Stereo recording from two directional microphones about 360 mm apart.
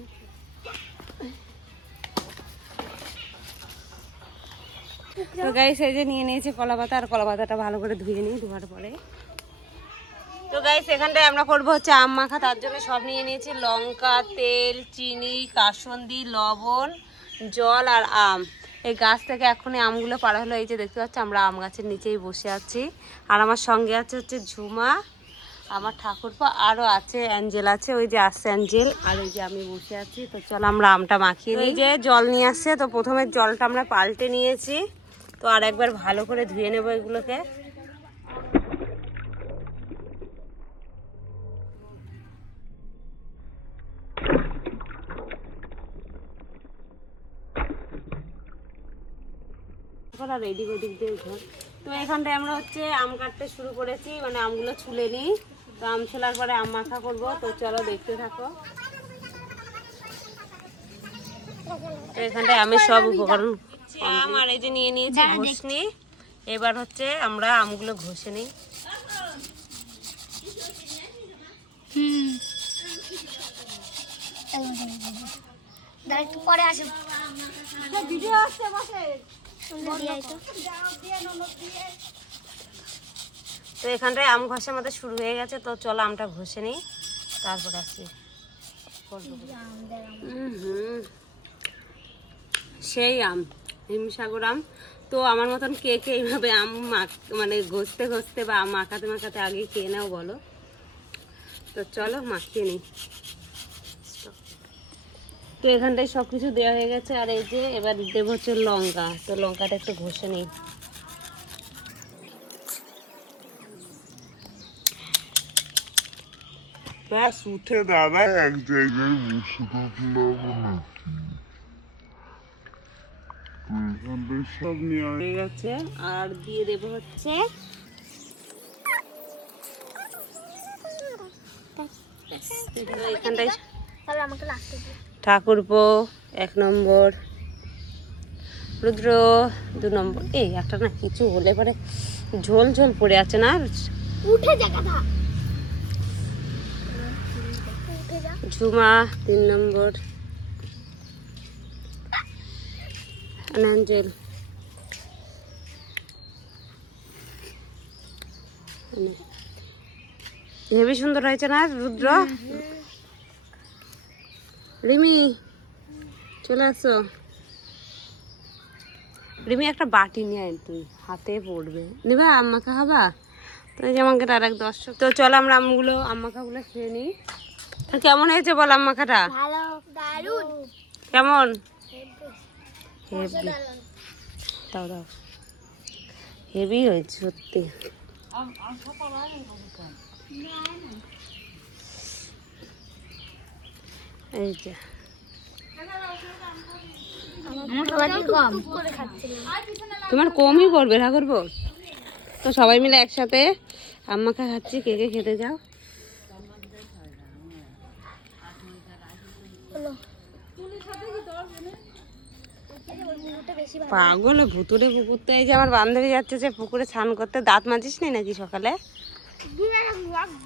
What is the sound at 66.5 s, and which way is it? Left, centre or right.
Speech, centre.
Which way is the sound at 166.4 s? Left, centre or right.
Centre.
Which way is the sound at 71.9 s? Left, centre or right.
Centre.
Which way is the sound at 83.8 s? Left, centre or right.
Centre.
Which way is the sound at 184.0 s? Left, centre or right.
Centre.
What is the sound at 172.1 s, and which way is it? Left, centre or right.
A woman's voice, centre.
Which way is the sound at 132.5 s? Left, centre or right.
Left.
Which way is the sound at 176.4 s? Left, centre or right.
Centre.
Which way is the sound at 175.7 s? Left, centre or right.
Left.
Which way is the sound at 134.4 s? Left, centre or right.
Centre.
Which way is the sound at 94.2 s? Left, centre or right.
Centre.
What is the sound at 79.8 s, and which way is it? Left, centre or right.
Speech, centre.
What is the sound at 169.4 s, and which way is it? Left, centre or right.
A woman's voice, centre.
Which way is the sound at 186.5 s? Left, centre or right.
Centre.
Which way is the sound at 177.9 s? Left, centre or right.
Centre.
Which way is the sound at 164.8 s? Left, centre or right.
Centre.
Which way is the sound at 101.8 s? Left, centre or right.
Centre.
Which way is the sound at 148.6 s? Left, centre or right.
Centre.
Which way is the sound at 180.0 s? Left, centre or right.
Centre.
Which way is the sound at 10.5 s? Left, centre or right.
Centre.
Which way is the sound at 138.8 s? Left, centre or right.
Centre.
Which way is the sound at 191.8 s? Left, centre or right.
Centre.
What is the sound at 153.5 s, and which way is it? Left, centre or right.
Speech, centre.